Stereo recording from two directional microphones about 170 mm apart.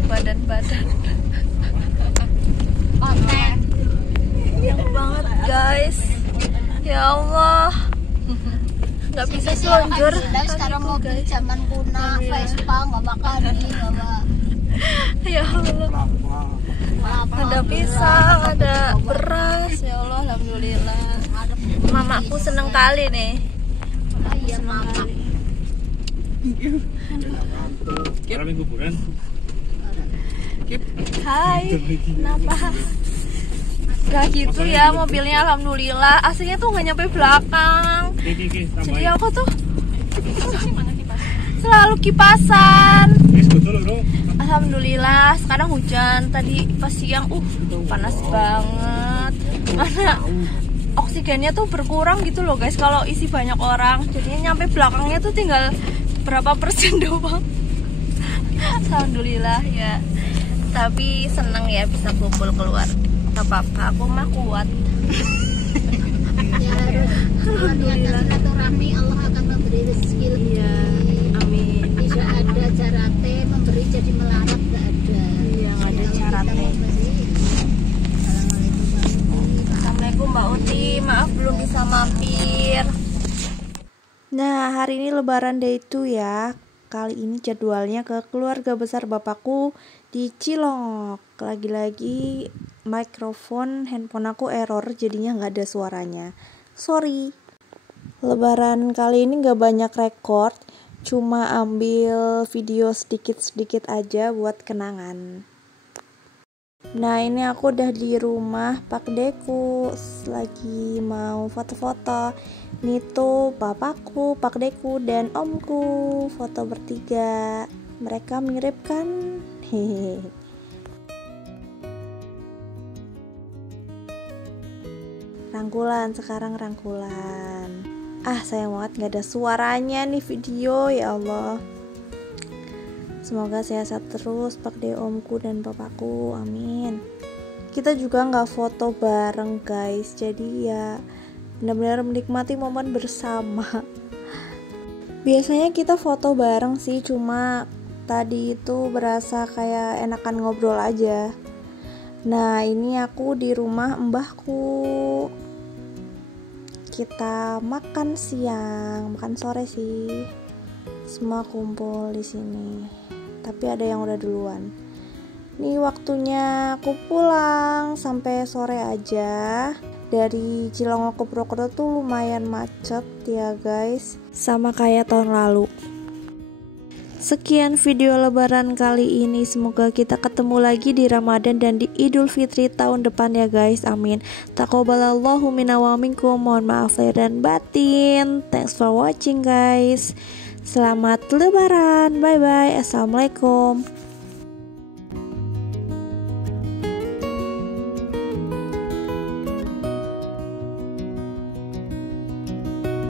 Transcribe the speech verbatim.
badan-badan. Yang banget guys. Ya Allah. Nggak bisa selonjor. Sekarang mau beli zaman kuna, Vespa nggak bakal nih, nggak. Ya Allah. Ada pisang, ada beras. Ya Allah, alhamdulillah. Mamaku seneng kali nih. Iya mama. Kira minggu bulan. Hai, kenapa? Gak gitu ya mobilnya, alhamdulillah. Aslinya tuh nggak nyampe belakang. Jadi aku tuh selalu kipasan. Alhamdulillah sekarang hujan. Tadi pas siang uh panas banget. Mana oksigennya tuh berkurang gitu loh guys kalau isi banyak orang. Jadinya nyampe belakangnya tuh tinggal berapa persen doang. Alhamdulillah ya. Tapi seneng ya bisa kumpul keluar. Gak apa-apa, aku mah kuat. Ya, alhamdulillah. Silaturahmi Allah akan memberi rezeki. Iya, amin. Tidak ada carate memberi jadi melarat, gak ada. Iya, gak ada carate. Assalamualaikum Mbak Uti, maaf belum bisa mampir. Nah, hari ini Lebaran Day two ya. Kali ini jadwalnya ke keluarga besar bapakku di Cilongok. Lagi-lagi mikrofon handphone aku error, jadinya nggak ada suaranya. Sorry. Lebaran kali ini nggak banyak record, cuma ambil video sedikit-sedikit aja buat kenangan. Nah ini aku udah di rumah Pak Deku, lagi mau foto-foto. Ini tuh papaku, Pak Deku, dan omku, foto bertiga. Mereka mirip kan? Hehehe. Rangkulan, sekarang rangkulan. Ah sayang banget gak ada suaranya nih video, ya Allah. Semoga sehat terus Pak De, omku dan papaku, amin. Kita juga gak foto bareng guys, jadi ya benar-benar menikmati momen bersama. Biasanya kita foto bareng sih, cuma tadi itu berasa kayak enakan ngobrol aja. Nah ini aku di rumah mbahku. Kita makan siang, makan sore sih. Semua kumpul di sini. Tapi ada yang udah duluan. Nih waktunya aku pulang sampai sore aja. Dari Cilongok ke Purwokerto tuh lumayan macet ya guys, sama kayak tahun lalu. Sekian video lebaran kali ini, semoga kita ketemu lagi di Ramadan dan di Idul Fitri tahun depan ya guys, amin. Taqabbalallahu minna wa minkum, mohon maaf lahir dan batin. Thanks for watching guys. Selamat lebaran, bye bye, assalamualaikum.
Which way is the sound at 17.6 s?
15° left (ahead or behind).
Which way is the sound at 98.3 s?
35° left (ahead or behind).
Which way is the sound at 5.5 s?
15° left (ahead or behind).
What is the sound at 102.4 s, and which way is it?
A woman's voice, 30° left (ahead or behind).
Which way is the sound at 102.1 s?
10° left (ahead or behind).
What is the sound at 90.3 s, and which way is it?
Speech, 15° left (ahead or behind).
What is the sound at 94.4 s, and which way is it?
Speech, 15° left (ahead or behind).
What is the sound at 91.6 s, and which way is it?
Speech, 15° left (ahead or behind).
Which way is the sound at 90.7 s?
5° right (ahead or behind).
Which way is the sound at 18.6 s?
10° left (ahead or behind).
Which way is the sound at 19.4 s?
25° left (ahead or behind).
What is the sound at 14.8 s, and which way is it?
Female singing, 5° left (ahead or behind).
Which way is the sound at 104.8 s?
Centre (ahead or behind).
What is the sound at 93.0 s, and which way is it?
Speech, 10° left (ahead or behind).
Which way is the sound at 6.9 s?
Centre (ahead or behind).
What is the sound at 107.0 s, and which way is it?
Speech, 25° left (ahead or behind).